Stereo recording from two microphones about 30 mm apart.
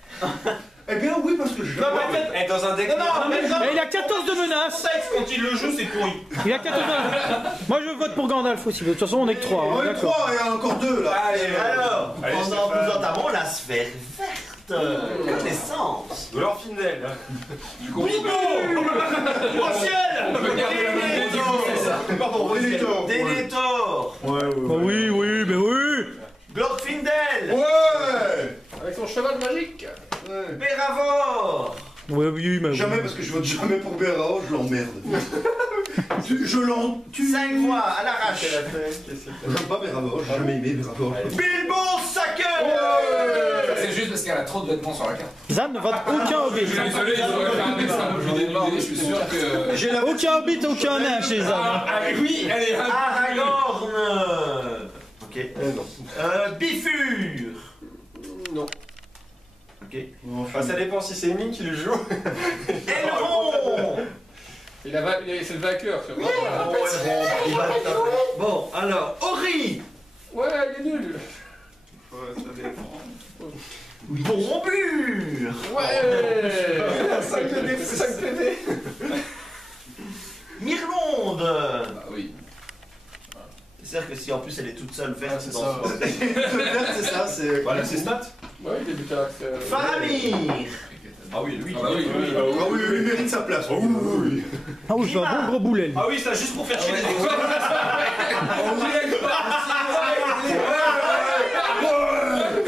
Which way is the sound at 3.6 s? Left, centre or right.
Right.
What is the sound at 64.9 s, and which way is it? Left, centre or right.
A man's voice, centre.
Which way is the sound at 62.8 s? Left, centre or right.
Centre.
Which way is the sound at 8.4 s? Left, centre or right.
Right.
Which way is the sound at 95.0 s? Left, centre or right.
Centre.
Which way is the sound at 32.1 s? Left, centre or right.
Right.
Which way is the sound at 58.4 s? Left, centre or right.
Centre.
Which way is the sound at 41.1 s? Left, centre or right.
Centre.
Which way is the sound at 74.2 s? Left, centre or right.
Centre.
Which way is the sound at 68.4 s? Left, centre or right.
Centre.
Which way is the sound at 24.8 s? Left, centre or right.
Right.